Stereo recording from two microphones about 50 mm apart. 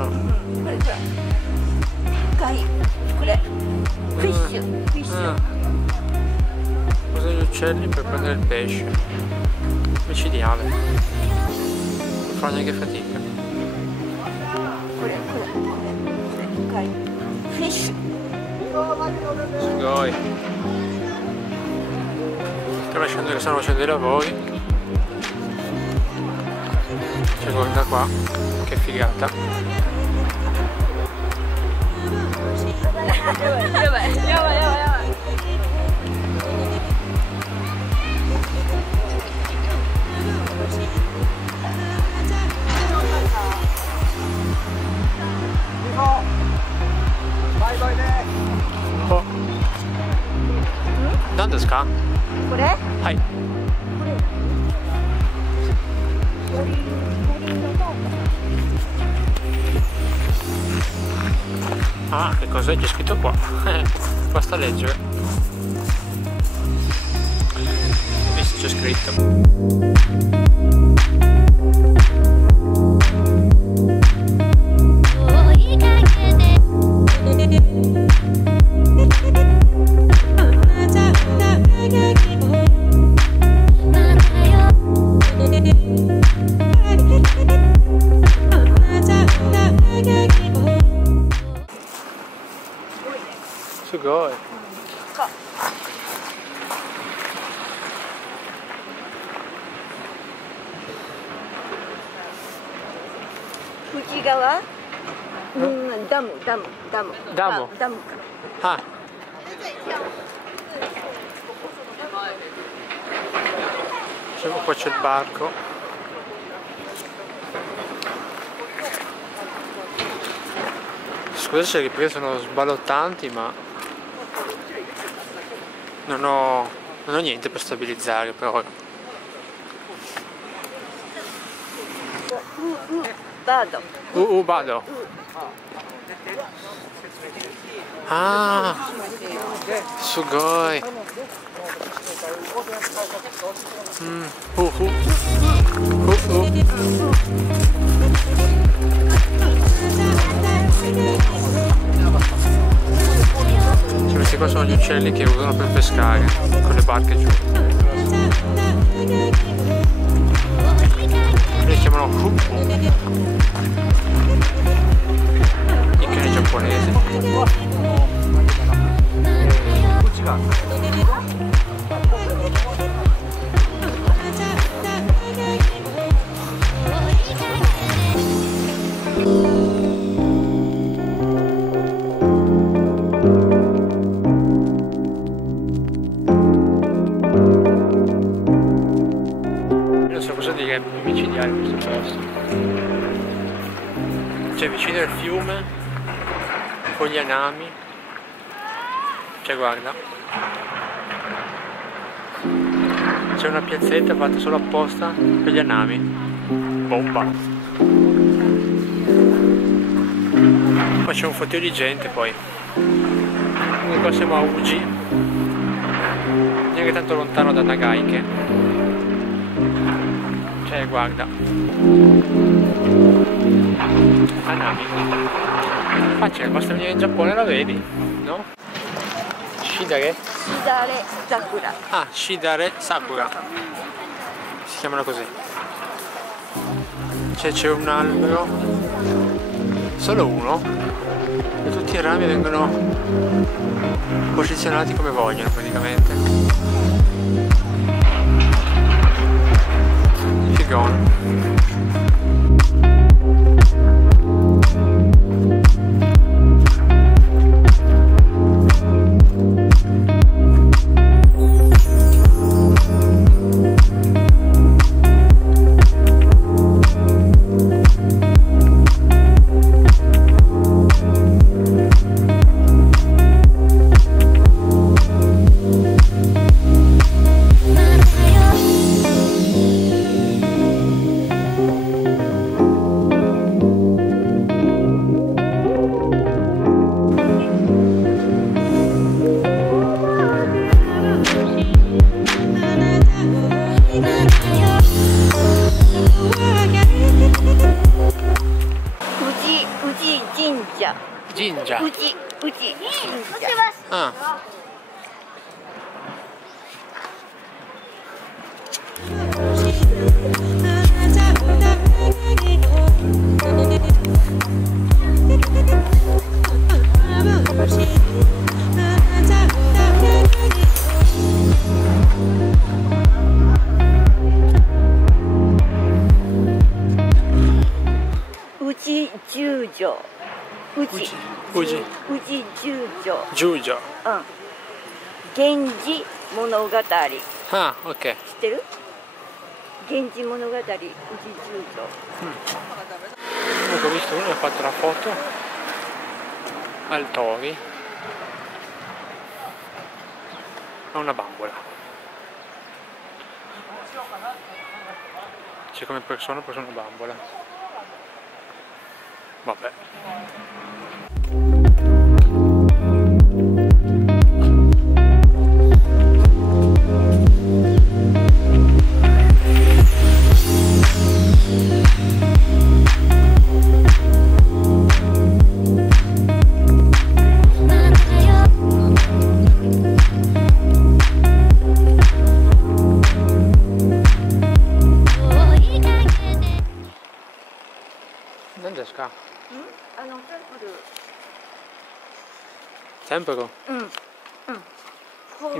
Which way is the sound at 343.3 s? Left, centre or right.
Right.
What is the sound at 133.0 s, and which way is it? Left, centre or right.
Boat, left.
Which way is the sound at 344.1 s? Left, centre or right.
Right.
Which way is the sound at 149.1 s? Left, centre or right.
Right.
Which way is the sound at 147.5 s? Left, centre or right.
Right.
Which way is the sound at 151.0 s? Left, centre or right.
Centre.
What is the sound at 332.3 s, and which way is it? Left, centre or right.
Speech, right.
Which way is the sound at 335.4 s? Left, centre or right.
Right.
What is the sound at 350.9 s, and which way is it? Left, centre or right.
Speech, centre.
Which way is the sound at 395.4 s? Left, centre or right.
Left.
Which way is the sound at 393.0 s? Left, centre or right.
Centre.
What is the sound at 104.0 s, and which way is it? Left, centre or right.
A woman's voice, left.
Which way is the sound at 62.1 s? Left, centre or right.
Centre.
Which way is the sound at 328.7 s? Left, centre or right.
Right.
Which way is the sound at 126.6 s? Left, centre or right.
Centre.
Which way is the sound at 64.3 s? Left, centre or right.
Centre.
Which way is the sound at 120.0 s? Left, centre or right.
Right.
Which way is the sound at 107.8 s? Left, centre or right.
Right.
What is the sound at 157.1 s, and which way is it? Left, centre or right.
Music, centre.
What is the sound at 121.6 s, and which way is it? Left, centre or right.
Speech, centre.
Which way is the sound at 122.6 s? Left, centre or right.
Centre.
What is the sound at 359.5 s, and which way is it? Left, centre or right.
Speech, centre.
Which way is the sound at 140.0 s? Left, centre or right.
Centre.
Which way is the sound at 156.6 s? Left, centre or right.
Centre.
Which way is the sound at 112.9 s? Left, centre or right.
Right.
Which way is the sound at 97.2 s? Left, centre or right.
Right.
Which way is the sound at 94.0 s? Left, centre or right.
Right.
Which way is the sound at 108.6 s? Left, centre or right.
Centre.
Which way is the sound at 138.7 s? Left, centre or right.
Right.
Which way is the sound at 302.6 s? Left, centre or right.
Left.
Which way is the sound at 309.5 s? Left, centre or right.
Centre.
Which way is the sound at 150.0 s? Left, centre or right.
Centre.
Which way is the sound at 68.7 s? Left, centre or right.
Right.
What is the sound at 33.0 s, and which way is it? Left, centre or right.
Speech, right.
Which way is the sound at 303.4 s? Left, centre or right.
Left.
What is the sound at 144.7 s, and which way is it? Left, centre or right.
Speech, centre.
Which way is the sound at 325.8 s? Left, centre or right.
Centre.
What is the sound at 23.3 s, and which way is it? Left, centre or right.
Speech, centre.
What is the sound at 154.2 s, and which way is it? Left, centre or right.
Speech, centre.